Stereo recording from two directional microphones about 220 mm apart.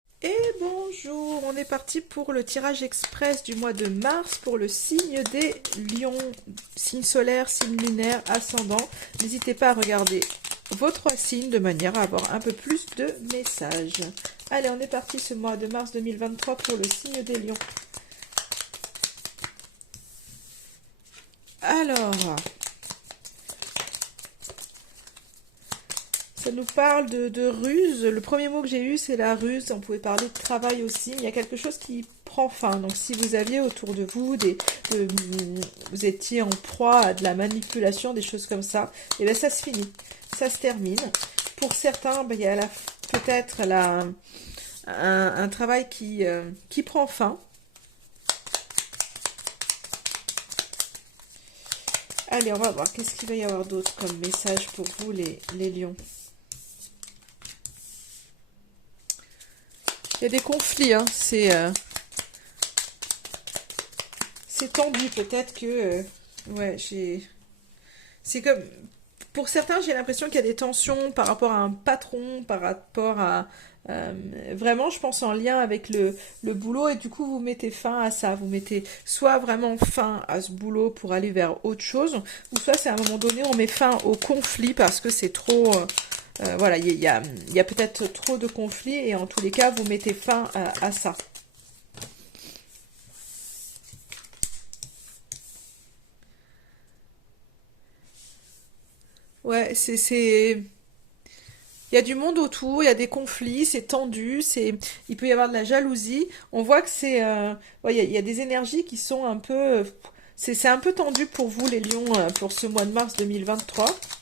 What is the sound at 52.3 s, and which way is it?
Speech, 35° right (ahead or behind).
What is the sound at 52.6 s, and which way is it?
Speech, 15° right (ahead or behind).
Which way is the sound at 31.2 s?
35° right (ahead or behind).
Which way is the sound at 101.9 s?
45° right (ahead or behind).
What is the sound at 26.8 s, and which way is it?
Speech, 40° right (ahead or behind).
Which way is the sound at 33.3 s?
35° right (ahead or behind).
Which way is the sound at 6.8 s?
45° right (ahead or behind).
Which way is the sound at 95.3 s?
15° right (ahead or behind).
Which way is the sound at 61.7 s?
15° right (ahead or behind).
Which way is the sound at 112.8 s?
35° right (ahead or behind).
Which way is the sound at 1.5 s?
50° right (ahead or behind).